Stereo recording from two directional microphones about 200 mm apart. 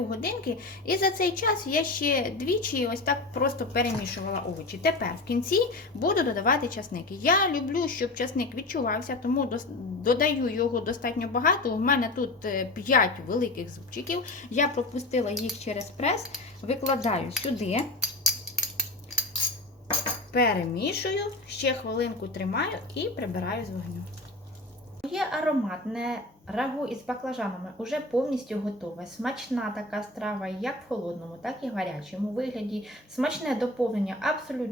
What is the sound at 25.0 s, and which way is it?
A woman's voice, centre (ahead or behind).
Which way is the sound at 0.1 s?
45° left (ahead or behind).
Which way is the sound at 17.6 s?
30° left (ahead or behind).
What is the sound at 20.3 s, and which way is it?
Speech, 55° left (ahead or behind).